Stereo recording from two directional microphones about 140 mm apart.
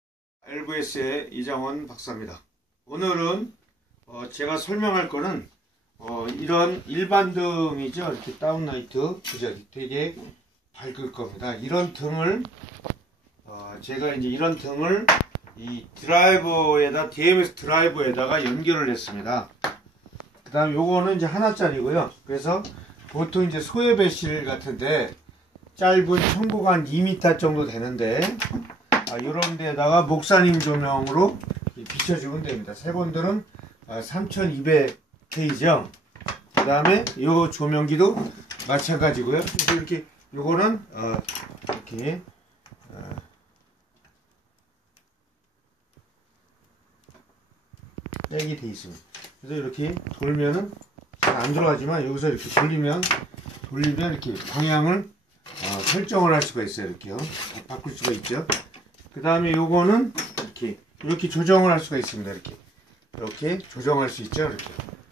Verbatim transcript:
엘브에스의 이장원 박사입니다. 오늘은 어 제가 설명할 거는 어 이런 일반 등이죠. 이렇게 다운라이트 그죠? 되게 밝을 겁니다. 이런 등을 어 제가 이제 이런 등을 이 드라이버에다 디엠에스 드라이버에다가 연결을 했습니다. 그 다음 요거는 이제 하나짜리고요. 그래서 보통 이제 소외 배실 같은데 짧은 청구가 한 이 미터 정도 되는데 아, 이런 데다가 목사님 조명으로 비춰주면 됩니다. 세번들은 아, 삼천이백 케이죠. 그 다음에 요 조명기도 마찬가지고요. 그래서 이렇게 요거는 어, 이렇게 어, 백이 돼 있습니다. 그래서 이렇게 돌면은 잘 안 들어가지만 여기서 이렇게 돌리면 돌리면 이렇게 방향을 어, 설정을 할 수가 있어요. 이렇게요. 바꿀 수가 있죠. 그 다음에 요거는 이렇게 이렇게 조정을 할 수가 있습니다. 이렇게 이렇게 조정할 수 있죠. 이렇게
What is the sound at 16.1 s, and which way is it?
Speech, 85° left.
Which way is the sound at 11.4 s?
30° left (ahead or behind).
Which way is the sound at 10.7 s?
40° left (ahead or behind).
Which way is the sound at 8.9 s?
35° left (ahead or behind).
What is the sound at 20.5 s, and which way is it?
Speech, 25° left (ahead or behind).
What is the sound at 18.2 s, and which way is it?
A man's voice, 35° left (ahead or behind).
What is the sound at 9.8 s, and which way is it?
Speech, 55° left (ahead or behind).